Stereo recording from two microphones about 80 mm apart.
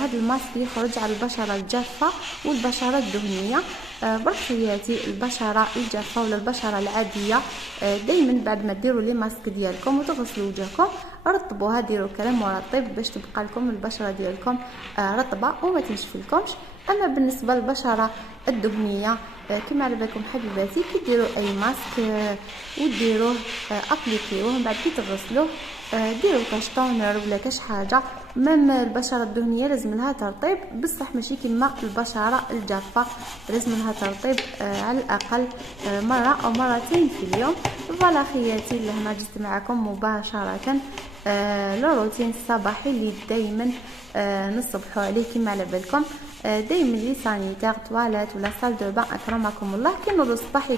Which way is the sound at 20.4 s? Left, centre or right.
Centre.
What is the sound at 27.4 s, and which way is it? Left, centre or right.
A woman's voice, right.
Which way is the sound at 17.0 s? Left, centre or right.
Right.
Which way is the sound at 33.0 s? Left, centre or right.
Centre.